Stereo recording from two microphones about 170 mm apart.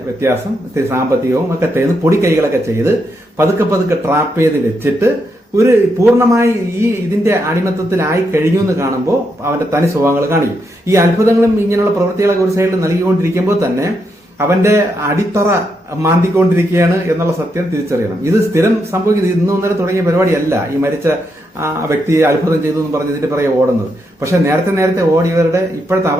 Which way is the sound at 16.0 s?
15° right (ahead or behind).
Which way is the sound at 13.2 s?
15° right (ahead or behind).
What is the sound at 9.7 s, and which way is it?
Speech, 15° right (ahead or behind).